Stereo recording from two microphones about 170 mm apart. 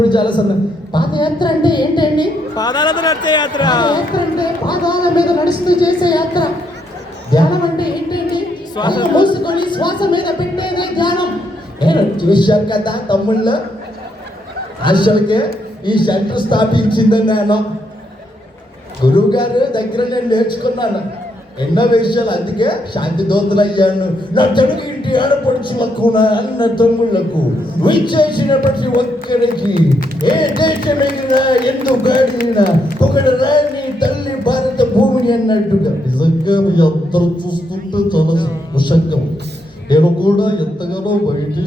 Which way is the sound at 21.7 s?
25° left (ahead or behind).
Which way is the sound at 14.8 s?
25° left (ahead or behind).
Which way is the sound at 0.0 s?
25° left (ahead or behind).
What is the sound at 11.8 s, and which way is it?
Speech, 25° left (ahead or behind).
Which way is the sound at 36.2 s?
25° left (ahead or behind).